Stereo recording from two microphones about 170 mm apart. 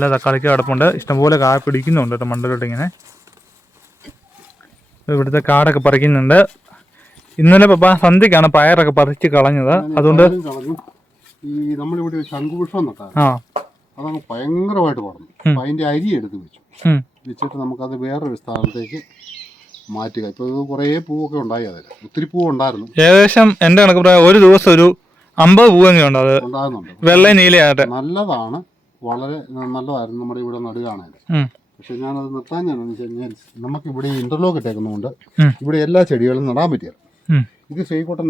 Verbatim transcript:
എല്ലാ തക്കാളിക്ക് കിടപ്പുണ്ട്. ഇഷ്ടംപോലെ കായ പിടിക്കുന്നുണ്ട് കേട്ടോ മണ്ടലോട്ട് ഇങ്ങനെ. ഇവിടുത്തെ കാടൊക്കെ പറിക്കുന്നുണ്ട്. ഇന്നലെ പപ്പ സന്ധ്യക്കാണ് പയറൊക്കെ പറിച്ച് കളഞ്ഞത്. അതുകൊണ്ട് ഈ നമ്മളിവിടെ ശംഖുപുഷ്പം നട്ടാൽ അതങ്ങ് ഭയങ്കരമായിട്ട് വളർന്നു. അപ്പം അതിൻ്റെ അരി എടുത്ത് വെച്ചു വെച്ചിട്ട് നമുക്കത് വേറൊരു സ്ഥാനത്തേക്ക് മാറ്റുക. ഇപ്പോൾ ഇത് കുറേ പൂവൊക്കെ ഉണ്ടായി. അതിൽ ഒത്തിരി പൂവ് ഉണ്ടായിരുന്നു. ഏകദേശം എൻ്റെ കണക്ക് പറയാം ഒരു ദിവസം ഒരു അമ്പത് പൂവെങ്കിലും ഉണ്ട്. അത് ഉണ്ടാകുന്നുണ്ട്. വെള്ള നീലയായിട്ട് നല്ലതാണ്, വളരെ നല്ലതായിരുന്നു നമ്മുടെ ഇവിടെ നടുകയാണെങ്കിൽ. പക്ഷെ ഞാനത് നിർത്താൻ ഞാനെന്ന് വെച്ച് കഴിഞ്ഞാൽ നമുക്ക് ഇവിടെ ഇന്റർലോക്ക് ഇട്ടേക്കുന്നതുകൊണ്ട് ഇവിടെ എല്ലാ ചെടികളും നടാൻ പറ്റിയത്. ഇത് ശ്രീകുട്ടൻ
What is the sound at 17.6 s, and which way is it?
Speech, 30° left (ahead or behind).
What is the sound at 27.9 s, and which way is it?
Speech, 30° left (ahead or behind).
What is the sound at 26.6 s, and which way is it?
Speech, 25° left (ahead or behind).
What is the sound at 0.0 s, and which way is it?
A man's voice, 10° left (ahead or behind).